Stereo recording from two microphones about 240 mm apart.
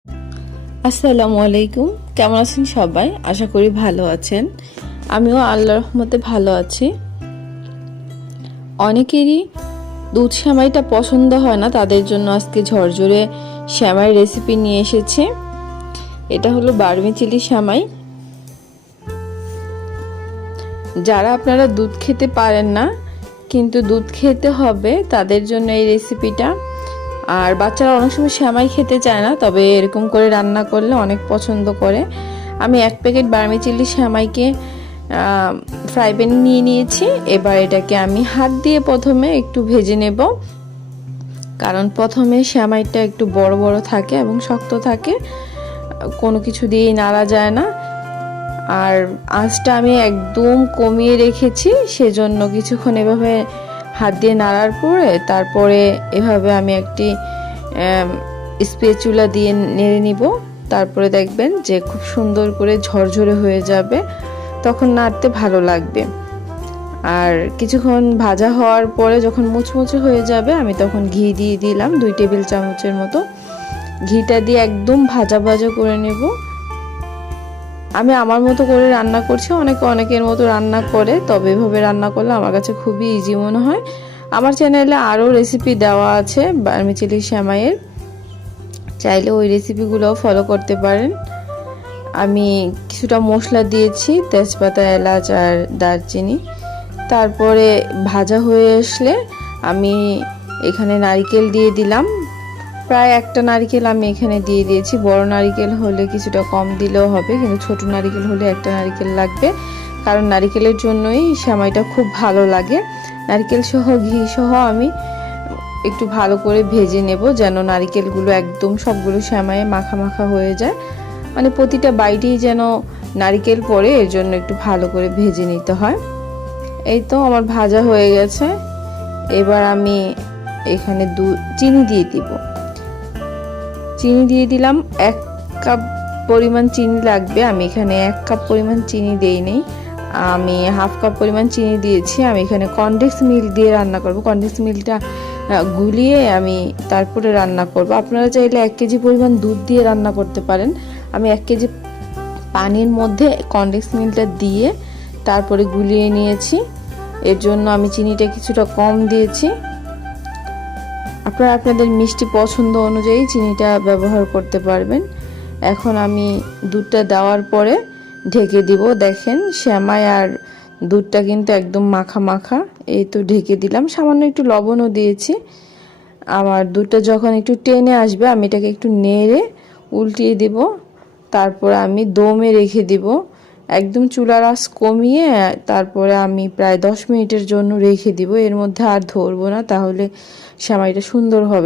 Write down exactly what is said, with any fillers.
আসসালামু আলাইকুম, কেমন আছেন সবাই? আশা করি ভালো আছেন। আমিও আল্লাহর রহমতে ভালো আছি। অনেকেরই দুধ সেমাইটা পছন্দ হয় না, তাদের জন্য আজকে ঝরঝরে সেমাই রেসিপি নিয়ে এসেছি। এটা হলো বার্মি চিলি সেমাই। যারা আপনারা দুধ খেতে পারেন না কিন্তু দুধ খেতে হবে, তাদের জন্য এই রেসিপিটা। আর বাচ্চারা অনেক সময় সেমাই খেতে চায় না, তবে এরকম করে রান্না করলে অনেক পছন্দ করে। আমি এক প্যাকেট বার্মি চিলি সেমাইকে ফ্রাই প্যানে নিয়ে নিয়েছি। এবার এটাকে আমি হাত দিয়ে প্রথমে একটু ভেজে নেব, কারণ প্রথমে সেমাইটা একটু বড় বড় থাকে এবং শক্ত থাকে, কোনো কিছু দিয়েই নাড়া যায় না। আর আঁচটা আমি একদম কমিয়ে রেখেছি, সেজন্য কিছুক্ষণ এভাবে হাত দিয়ে নাড়ার পরে তারপরে এভাবে আমি একটি স্প্যাচুলা দিয়ে নেড়ে নিব। তারপরে দেখবেন যে খুব সুন্দর করে ঝরঝরে হয়ে যাবে, তখন নাড়তে ভালো লাগবে। আর কিছুক্ষণ ভাজা হওয়ার পরে যখন মুচমুচে হয়ে যাবে, আমি তখন ঘি দিয়ে দিলাম দুই টেবিল চামচের মতো। ঘিটা দিয়ে একদম ভাজা ভাজা করে নেব। আমি আমার মতো করে রান্না করছি, অনেকে অনেকের মতো রান্না করে, তবে এভাবে রান্না করলে আমার কাছে খুবই ইজি মনে হয়। আমার চ্যানেলে আরও রেসিপি দেওয়া আছে বার্মি চিলি সেমাইয়ের, চাইলে ওই রেসিপিগুলোও ফলো করতে পারেন। আমি কিছুটা মশলা দিয়েছি, তেজপাতা, এলাচ আর দারচিনি। তারপরে ভাজা হয়ে আসলে আমি এখানে নারকেল দিয়ে দিলাম। প্রায় একটা নারকেল আমি এখানে দিয়ে দিয়েছি। বড় নারকেল হলে কিছুটা কম দিলেও হবে, কিন্তু ছোট নারকেল হলে একটা নারকেল লাগবে, কারণ নারকেলের জন্যই সেমাইটা খুব ভালো লাগে। নারকেল সহ ঘি সহ আমি একটু ভালো করে ভেজে নেব, যেন নারকেলগুলো একদম সবগুলো সেমাইয়ে মাখা মাখা হয়ে যায়, মানে প্রতিটা বাইটেই যেন নারকেল পড়ে, এর জন্য একটু ভালো করে ভেজে নিতে হয়। এই তো আমার ভাজা হয়ে গেছে। এবার আমি এখানে দু চিনি দিয়ে দিব। চিনি দিয়ে দিলাম, এক কাপ পরিমাণ চিনি লাগবে। আমি এখানে এক কাপ পরিমাণ চিনি দেই নেই, আমি হাফ কাপ পরিমাণ চিনি দিয়েছি। আমি এখানে কনডেন্স মিল্ক দিয়ে রান্না করব। কনডেন্স মিল্কটা গুলিয়ে আমি তারপরে রান্না করব। আপনারা চাইলে এক কেজি পরিমাণ দুধ দিয়ে রান্না করতে পারেন। আমি এক কেজি পানির মধ্যে কনডেন্স মিল্কটা দিয়ে তারপরে গুলিয়ে নিয়েছি, এর জন্য আমি চিনিটা কিছুটা কম দিয়েছি। আপনারা আপনাদের মিষ্টি পছন্দ অনুযায়ী চিনিটা ব্যবহার করতে পারবেন। এখন আমি দুধটা দেওয়ার পরে ঢেকে দিব। দেখেন সেমাই আর দুধটা কিন্তু একদম মাখা মাখা। এই তো ঢেকে দিলাম, সামান্য একটু লবণও দিয়েছি। আমার দুধটা যখন একটু টেনে আসবে, আমি এটাকে একটু নেড়ে উল্টিয়ে দিব। তারপর আমি দমে রেখে দিব, একদম চুলার আঁচ কমিয়ে। তারপরে আমি প্রায় দশ মিনিটের জন্য রেখে দিব। এর মধ্যে আর ধরবো না, তাহলে সেমাইটা সুন্দর হবে।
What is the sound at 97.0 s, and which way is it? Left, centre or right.
Speech, centre.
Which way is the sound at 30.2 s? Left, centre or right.
Centre.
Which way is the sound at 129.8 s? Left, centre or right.
Centre.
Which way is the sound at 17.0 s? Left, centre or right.
Centre.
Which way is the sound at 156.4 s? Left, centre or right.
Centre.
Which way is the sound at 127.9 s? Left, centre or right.
Centre.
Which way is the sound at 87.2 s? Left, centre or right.
Centre.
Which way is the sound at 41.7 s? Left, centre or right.
Centre.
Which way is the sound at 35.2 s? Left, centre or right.
Centre.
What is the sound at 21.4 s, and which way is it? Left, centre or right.
Speech, centre.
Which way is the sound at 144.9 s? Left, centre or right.
Centre.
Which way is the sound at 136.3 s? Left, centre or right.
Centre.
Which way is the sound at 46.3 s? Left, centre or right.
Centre.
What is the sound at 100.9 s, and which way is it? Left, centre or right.
A woman's voice, centre.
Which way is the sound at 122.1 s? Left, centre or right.
Centre.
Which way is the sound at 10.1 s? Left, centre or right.
Centre.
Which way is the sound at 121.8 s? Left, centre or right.
Centre.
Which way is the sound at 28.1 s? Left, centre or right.
Centre.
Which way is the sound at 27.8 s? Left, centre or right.
Centre.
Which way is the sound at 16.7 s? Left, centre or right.
Left.